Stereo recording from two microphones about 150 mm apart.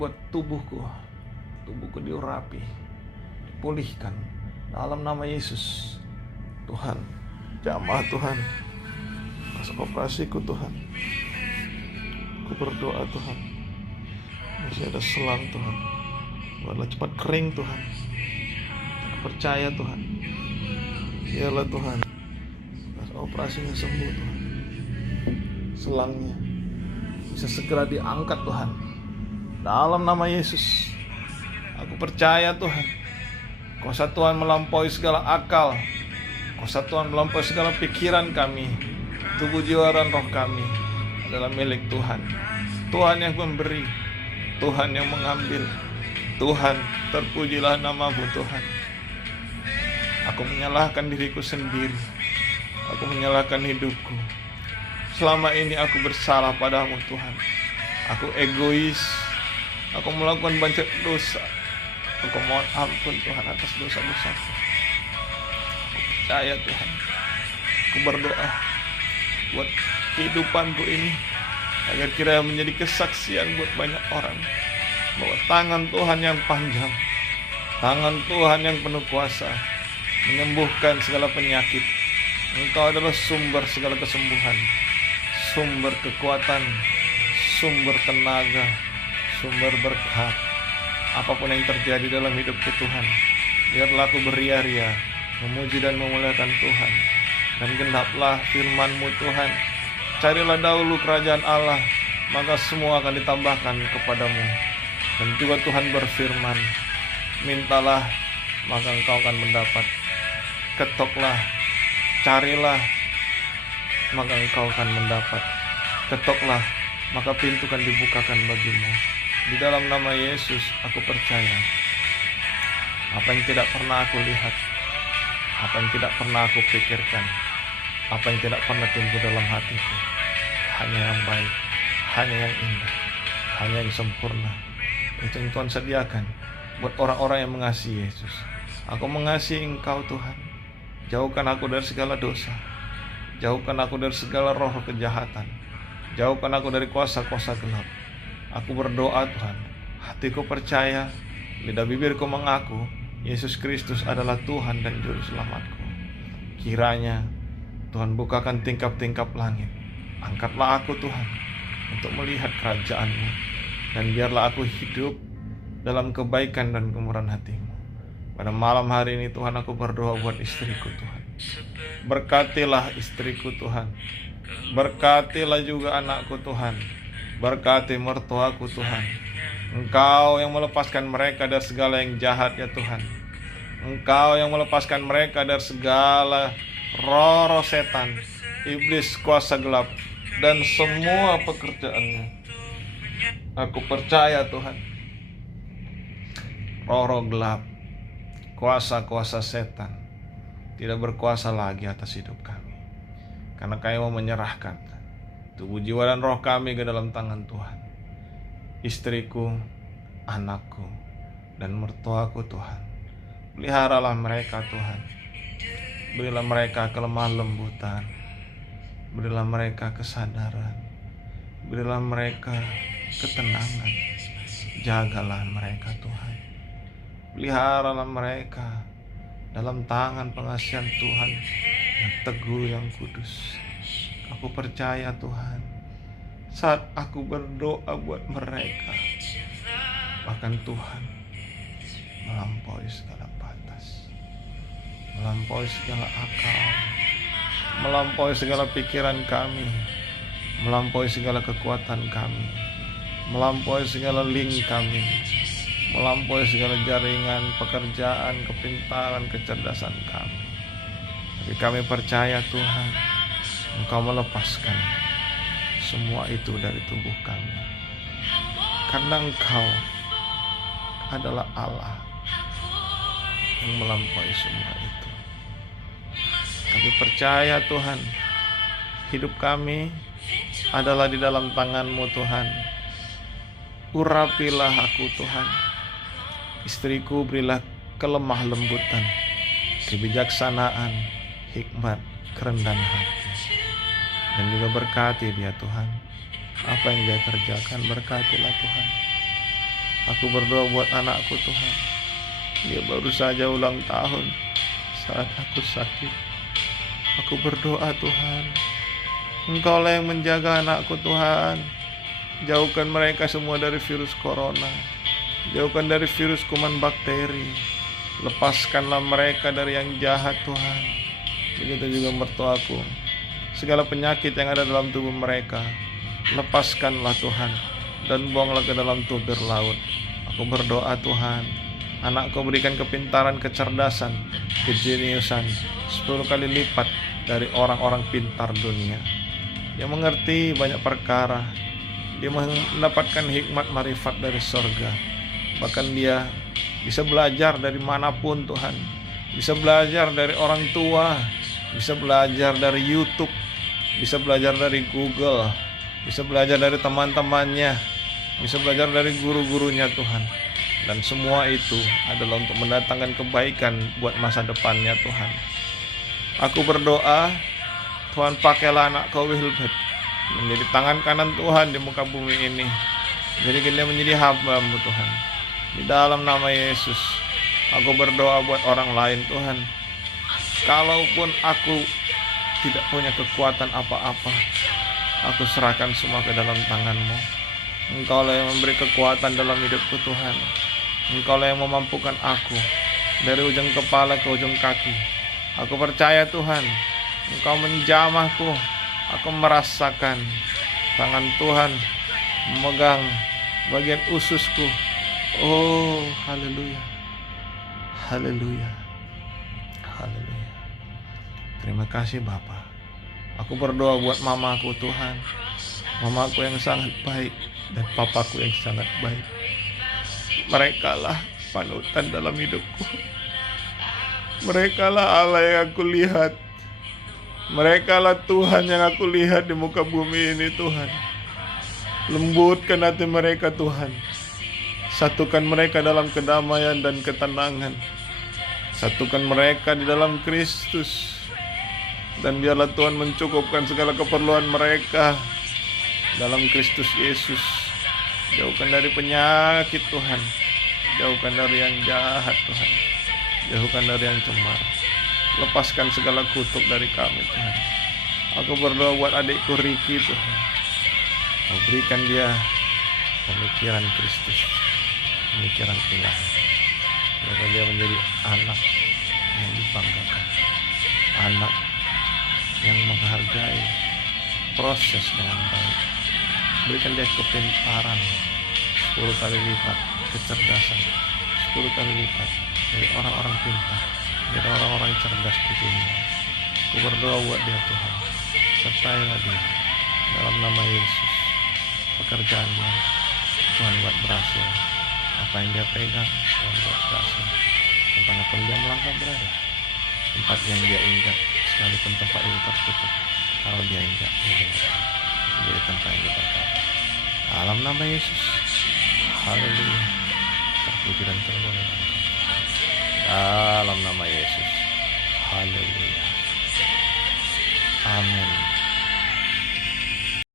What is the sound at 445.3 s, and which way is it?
Music, 30° left (ahead or behind).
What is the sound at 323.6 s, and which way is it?
A man's voice, 5° right (ahead or behind).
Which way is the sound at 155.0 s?
10° left (ahead or behind).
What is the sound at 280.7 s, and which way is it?
Speech, 5° right (ahead or behind).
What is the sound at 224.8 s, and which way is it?
A man's voice, centre (ahead or behind).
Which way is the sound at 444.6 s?
Centre (ahead or behind).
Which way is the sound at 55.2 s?
5° left (ahead or behind).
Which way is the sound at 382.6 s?
30° left (ahead or behind).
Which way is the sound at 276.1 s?
30° left (ahead or behind).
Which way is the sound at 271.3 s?
5° right (ahead or behind).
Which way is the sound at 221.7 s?
Centre (ahead or behind).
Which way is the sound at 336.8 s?
5° right (ahead or behind).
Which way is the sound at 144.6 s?
15° left (ahead or behind).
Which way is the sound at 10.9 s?
65° right (ahead or behind).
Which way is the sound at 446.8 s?
30° left (ahead or behind).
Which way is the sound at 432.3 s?
5° right (ahead or behind).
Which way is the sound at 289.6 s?
30° left (ahead or behind).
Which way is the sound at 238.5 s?
20° left (ahead or behind).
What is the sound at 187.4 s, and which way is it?
Speech, 15° left (ahead or behind).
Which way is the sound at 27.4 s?
15° right (ahead or behind).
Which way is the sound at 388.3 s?
30° left (ahead or behind).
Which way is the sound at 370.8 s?
5° right (ahead or behind).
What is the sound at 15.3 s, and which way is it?
Music, 50° right (ahead or behind).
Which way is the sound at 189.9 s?
15° left (ahead or behind).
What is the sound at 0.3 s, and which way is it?
Speech, 30° left (ahead or behind).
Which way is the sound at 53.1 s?
20° left (ahead or behind).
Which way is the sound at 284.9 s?
30° left (ahead or behind).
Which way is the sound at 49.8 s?
20° left (ahead or behind).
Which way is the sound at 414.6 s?
30° left (ahead or behind).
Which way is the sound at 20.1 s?
70° right (ahead or behind).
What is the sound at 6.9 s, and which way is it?
A man's voice, centre (ahead or behind).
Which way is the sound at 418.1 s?
30° left (ahead or behind).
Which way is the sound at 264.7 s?
30° left (ahead or behind).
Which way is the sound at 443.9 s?
30° left (ahead or behind).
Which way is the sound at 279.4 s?
5° right (ahead or behind).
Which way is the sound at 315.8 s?
5° right (ahead or behind).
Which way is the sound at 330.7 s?
Centre (ahead or behind).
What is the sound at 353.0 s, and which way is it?
A man's voice, 20° left (ahead or behind).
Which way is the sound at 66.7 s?
20° left (ahead or behind).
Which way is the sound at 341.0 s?
5° right (ahead or behind).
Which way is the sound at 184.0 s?
5° right (ahead or behind).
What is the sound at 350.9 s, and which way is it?
A man's voice, 5° right (ahead or behind).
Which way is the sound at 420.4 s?
5° right (ahead or behind).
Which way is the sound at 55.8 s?
20° left (ahead or behind).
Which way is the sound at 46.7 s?
20° left (ahead or behind).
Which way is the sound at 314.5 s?
30° left (ahead or behind).